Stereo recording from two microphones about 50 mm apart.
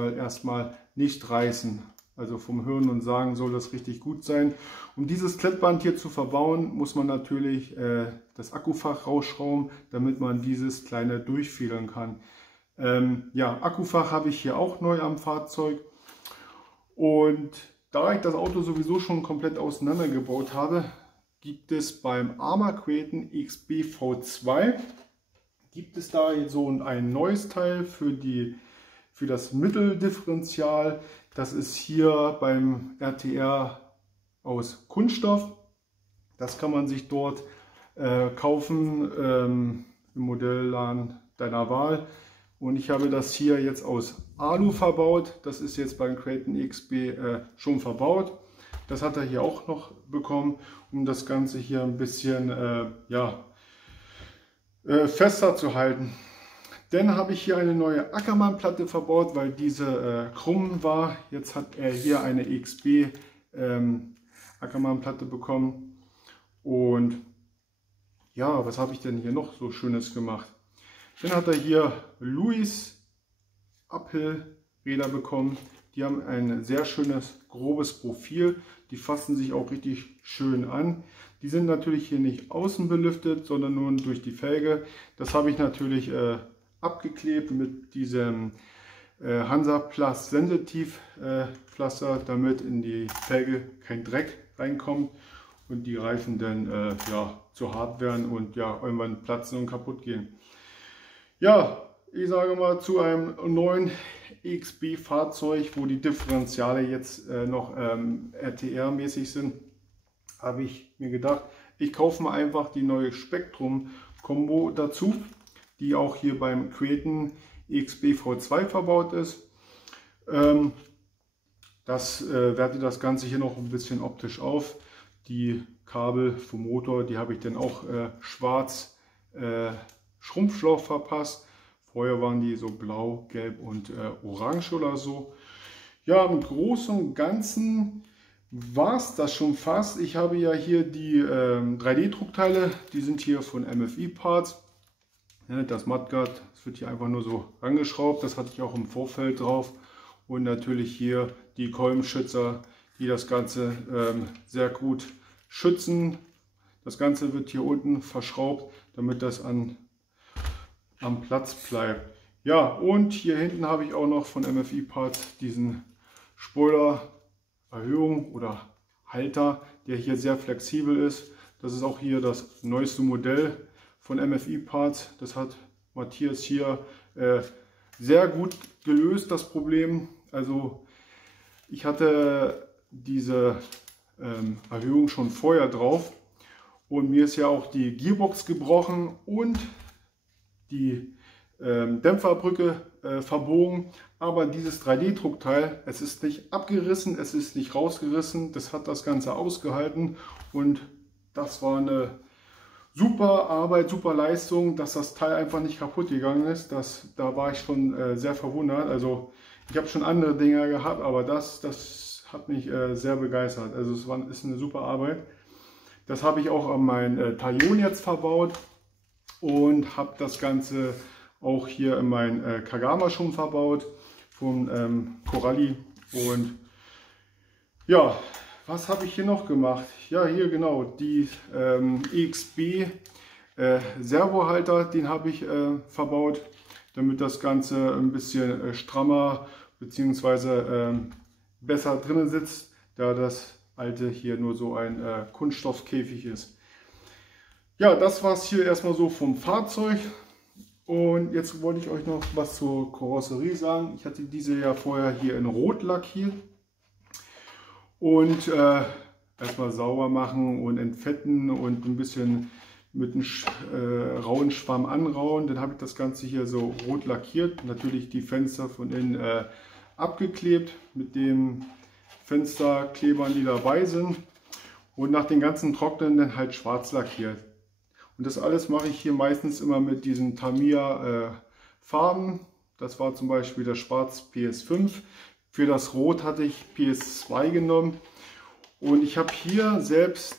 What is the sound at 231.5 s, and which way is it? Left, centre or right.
Speech, centre.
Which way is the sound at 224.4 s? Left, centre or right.
Left.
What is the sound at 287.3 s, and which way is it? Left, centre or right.
Speech, centre.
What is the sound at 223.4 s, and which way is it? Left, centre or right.
Speech, left.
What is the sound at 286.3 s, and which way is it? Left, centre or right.
Speech, left.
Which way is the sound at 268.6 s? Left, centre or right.
Centre.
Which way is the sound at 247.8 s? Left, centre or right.
Centre.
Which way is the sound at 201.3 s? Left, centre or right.
Centre.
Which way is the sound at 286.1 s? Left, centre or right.
Centre.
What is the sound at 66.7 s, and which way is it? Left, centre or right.
Speech, centre.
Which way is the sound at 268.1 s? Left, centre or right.
Left.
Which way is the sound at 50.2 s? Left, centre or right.
Centre.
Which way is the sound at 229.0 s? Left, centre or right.
Left.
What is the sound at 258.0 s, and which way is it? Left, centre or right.
Speech, left.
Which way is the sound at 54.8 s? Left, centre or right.
Centre.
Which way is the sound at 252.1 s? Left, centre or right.
Left.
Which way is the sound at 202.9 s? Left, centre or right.
Centre.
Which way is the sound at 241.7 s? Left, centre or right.
Left.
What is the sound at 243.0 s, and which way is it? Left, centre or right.
Speech, centre.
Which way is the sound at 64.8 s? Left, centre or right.
Left.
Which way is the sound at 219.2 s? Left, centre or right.
Centre.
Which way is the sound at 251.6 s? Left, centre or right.
Left.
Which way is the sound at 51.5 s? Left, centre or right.
Left.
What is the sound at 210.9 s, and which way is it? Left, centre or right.
Speech, centre.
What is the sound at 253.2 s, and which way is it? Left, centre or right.
Speech, right.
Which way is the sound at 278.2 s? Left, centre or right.
Centre.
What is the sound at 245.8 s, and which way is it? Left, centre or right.
Speech, centre.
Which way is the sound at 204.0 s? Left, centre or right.
Centre.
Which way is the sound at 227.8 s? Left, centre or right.
Centre.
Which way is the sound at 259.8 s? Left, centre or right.
Centre.